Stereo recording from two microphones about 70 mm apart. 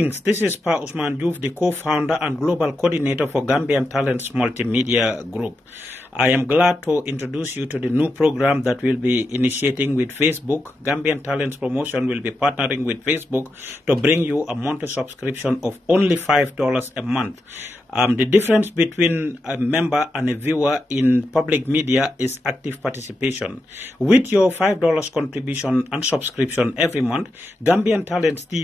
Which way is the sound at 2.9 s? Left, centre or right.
Right.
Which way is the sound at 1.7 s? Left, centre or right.
Right.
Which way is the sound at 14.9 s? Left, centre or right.
Right.